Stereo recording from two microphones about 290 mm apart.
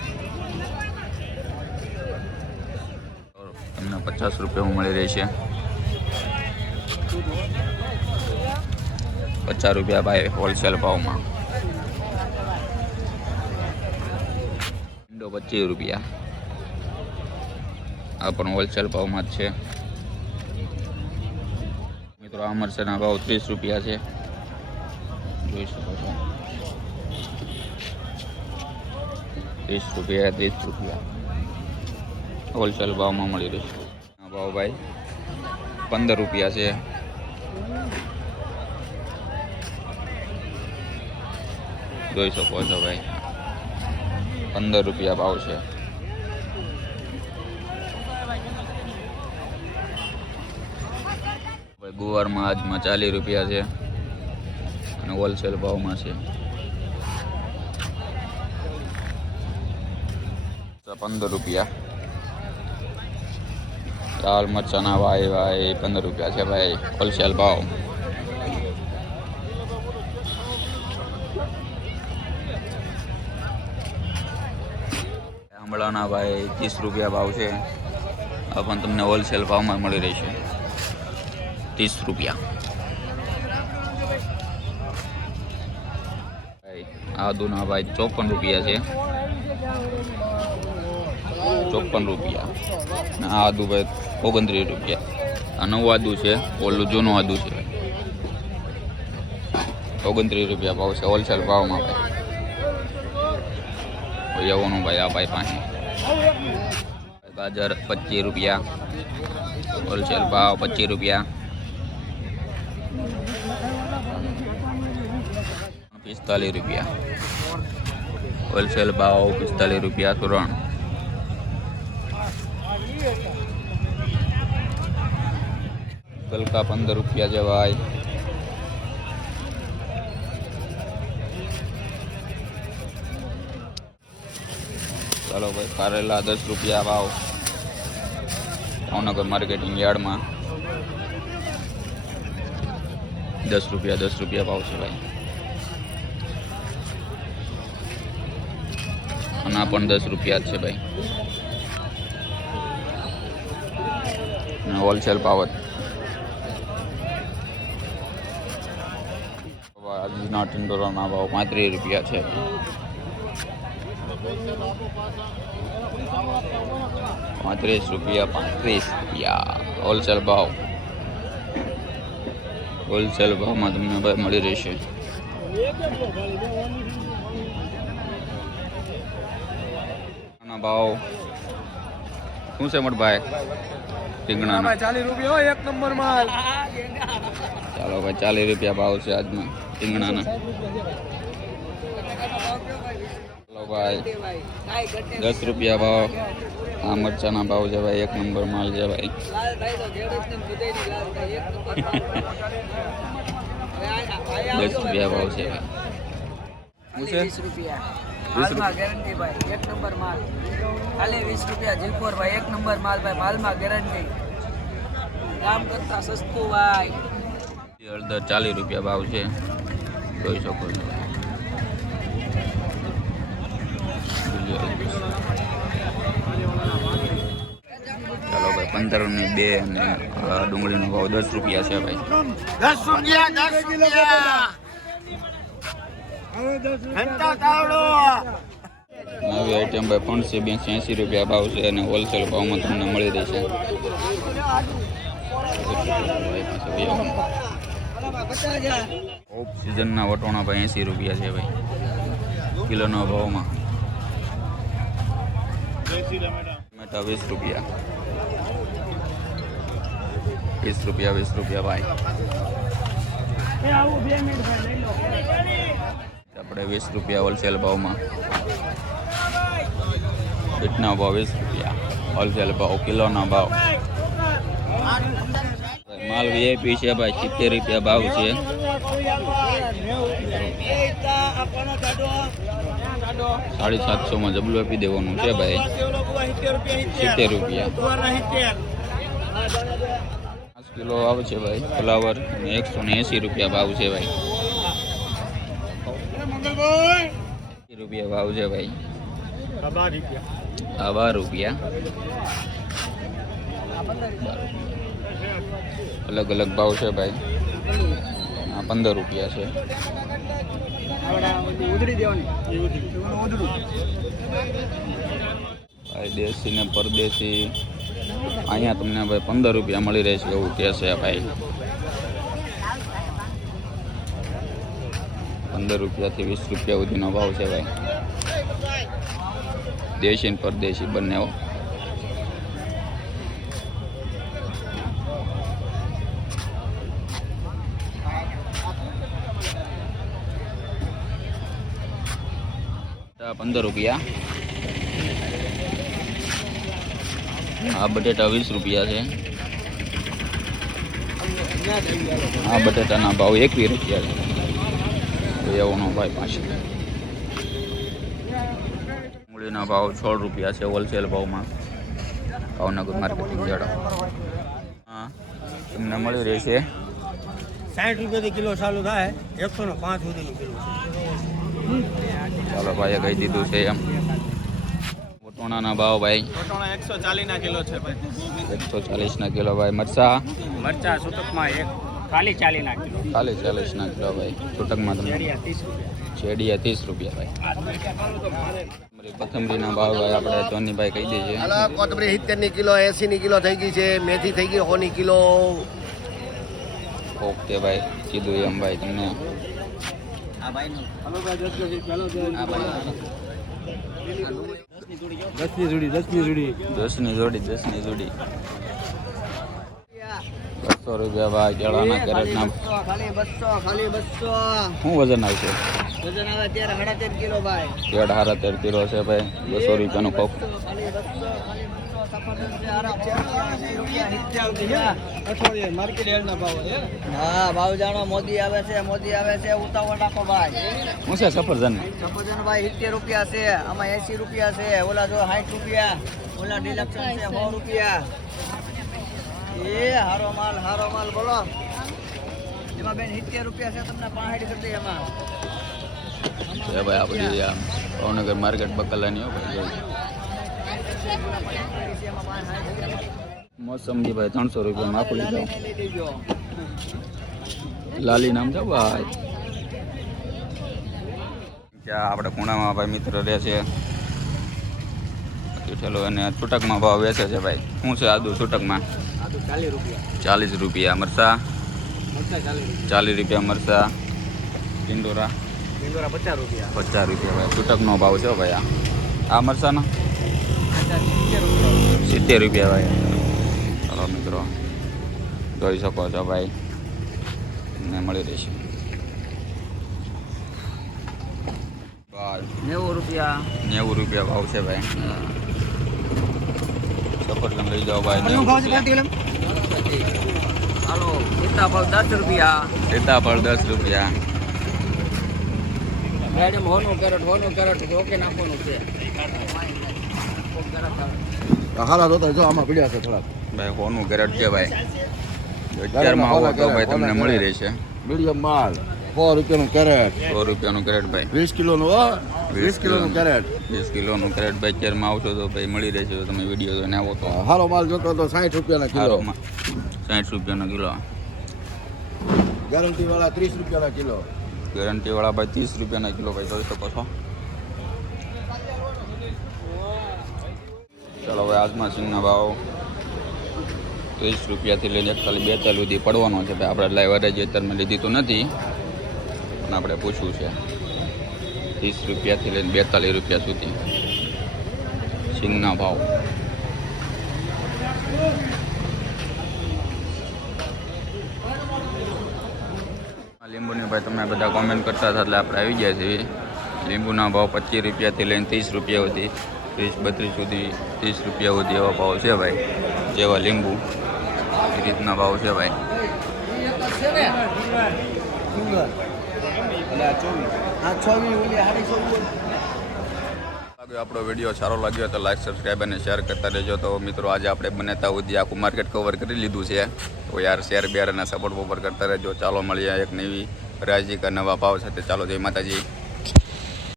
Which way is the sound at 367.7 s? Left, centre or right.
Centre.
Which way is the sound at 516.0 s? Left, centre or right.
Centre.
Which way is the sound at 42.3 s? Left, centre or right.
Centre.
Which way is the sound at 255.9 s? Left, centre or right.
Right.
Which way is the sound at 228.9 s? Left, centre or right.
Centre.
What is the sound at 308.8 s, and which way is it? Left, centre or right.
Speech, centre.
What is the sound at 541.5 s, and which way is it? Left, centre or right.
Speech, right.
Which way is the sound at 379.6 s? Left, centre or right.
Right.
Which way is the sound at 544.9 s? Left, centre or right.
Right.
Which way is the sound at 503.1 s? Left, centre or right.
Centre.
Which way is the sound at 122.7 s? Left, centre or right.
Right.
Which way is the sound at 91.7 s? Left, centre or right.
Centre.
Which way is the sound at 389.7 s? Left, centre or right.
Centre.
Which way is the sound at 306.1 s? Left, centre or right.
Centre.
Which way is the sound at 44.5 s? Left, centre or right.
Centre.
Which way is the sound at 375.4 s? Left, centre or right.
Centre.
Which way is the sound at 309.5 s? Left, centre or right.
Centre.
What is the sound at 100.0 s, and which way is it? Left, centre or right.
Speech, centre.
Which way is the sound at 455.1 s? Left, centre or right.
Centre.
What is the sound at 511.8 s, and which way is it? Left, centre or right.
Speech, centre.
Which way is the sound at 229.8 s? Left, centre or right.
Right.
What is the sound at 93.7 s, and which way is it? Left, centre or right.
Speech, centre.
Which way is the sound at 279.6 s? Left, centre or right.
Centre.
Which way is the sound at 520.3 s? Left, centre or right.
Centre.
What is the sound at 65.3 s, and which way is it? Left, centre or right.
Speech, centre.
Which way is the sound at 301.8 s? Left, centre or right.
Centre.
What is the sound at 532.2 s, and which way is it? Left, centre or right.
Speech, left.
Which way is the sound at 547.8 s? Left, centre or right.
Centre.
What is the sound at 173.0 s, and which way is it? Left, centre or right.
A man's voice, centre.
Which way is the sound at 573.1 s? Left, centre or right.
Centre.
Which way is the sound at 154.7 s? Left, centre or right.
Centre.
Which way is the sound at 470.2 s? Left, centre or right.
Centre.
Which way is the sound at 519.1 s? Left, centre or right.
Centre.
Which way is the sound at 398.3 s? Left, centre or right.
Right.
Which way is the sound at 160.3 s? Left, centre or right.
Centre.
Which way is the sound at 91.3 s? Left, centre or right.
Centre.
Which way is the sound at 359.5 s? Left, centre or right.
Centre.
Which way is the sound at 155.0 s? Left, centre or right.
Centre.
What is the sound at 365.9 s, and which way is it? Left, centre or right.
Speech, centre.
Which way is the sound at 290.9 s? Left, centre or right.
Centre.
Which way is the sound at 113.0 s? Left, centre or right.
Centre.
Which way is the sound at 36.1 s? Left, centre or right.
Left.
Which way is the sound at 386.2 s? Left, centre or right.
Centre.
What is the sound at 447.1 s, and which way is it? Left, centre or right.
Speech, centre.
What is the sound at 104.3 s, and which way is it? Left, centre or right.
Speech, centre.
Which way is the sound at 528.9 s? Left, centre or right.
Centre.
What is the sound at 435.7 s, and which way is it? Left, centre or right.
Speech, left.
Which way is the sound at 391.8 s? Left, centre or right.
Centre.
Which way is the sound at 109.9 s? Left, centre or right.
Centre.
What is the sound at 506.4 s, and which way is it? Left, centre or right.
Speech, centre.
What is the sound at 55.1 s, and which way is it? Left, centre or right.
Speech, centre.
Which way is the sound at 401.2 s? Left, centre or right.
Centre.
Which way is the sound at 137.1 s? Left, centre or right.
Centre.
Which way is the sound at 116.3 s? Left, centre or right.
Centre.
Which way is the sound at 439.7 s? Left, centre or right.
Left.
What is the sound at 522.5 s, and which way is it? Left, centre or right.
A man's voice, centre.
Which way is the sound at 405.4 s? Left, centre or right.
Centre.